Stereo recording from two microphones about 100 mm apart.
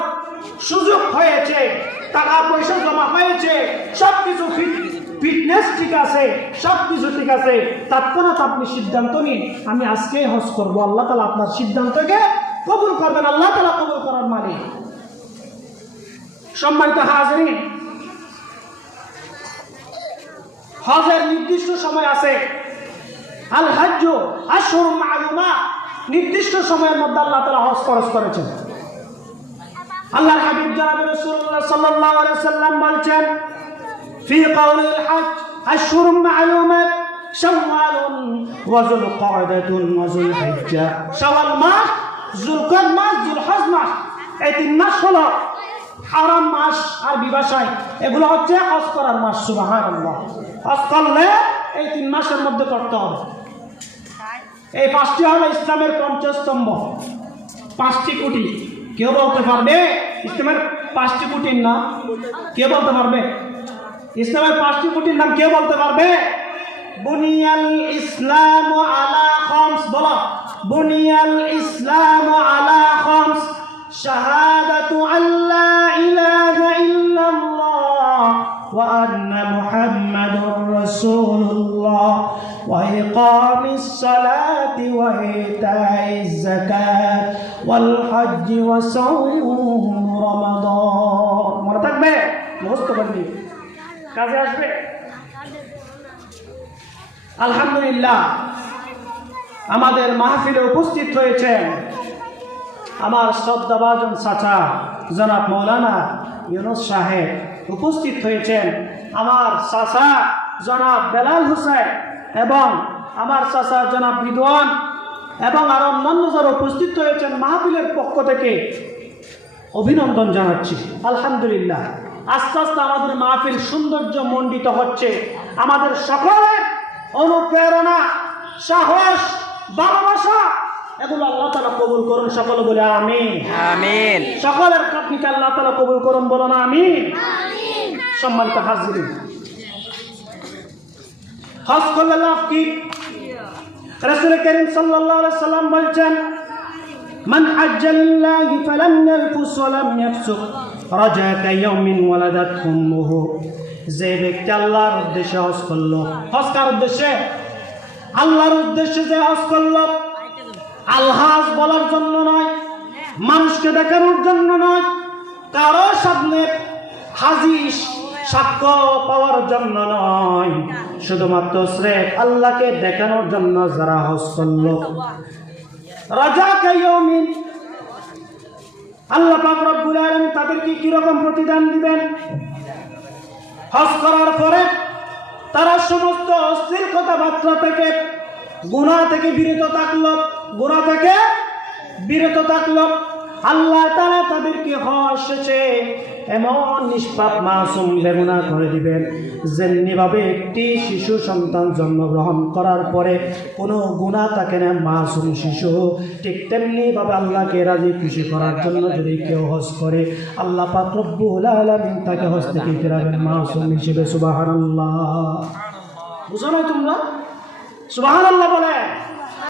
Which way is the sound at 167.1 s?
25° right (ahead or behind).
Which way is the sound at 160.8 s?
25° right (ahead or behind).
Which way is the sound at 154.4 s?
25° right (ahead or behind).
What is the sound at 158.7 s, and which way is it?
A man's voice, 25° right (ahead or behind).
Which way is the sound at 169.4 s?
25° right (ahead or behind).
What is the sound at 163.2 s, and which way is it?
A man's voice, 25° right (ahead or behind).